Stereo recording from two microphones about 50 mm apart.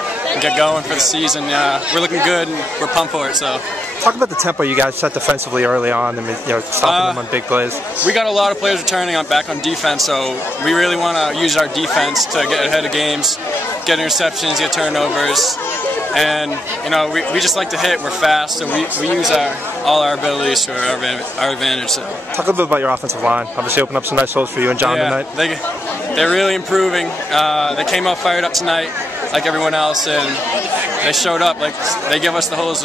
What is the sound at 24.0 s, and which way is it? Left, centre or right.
Speech, right.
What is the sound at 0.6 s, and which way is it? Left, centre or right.
A man's voice, centre.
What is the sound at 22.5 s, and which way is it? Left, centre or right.
Speech, right.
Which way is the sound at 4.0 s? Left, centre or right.
Right.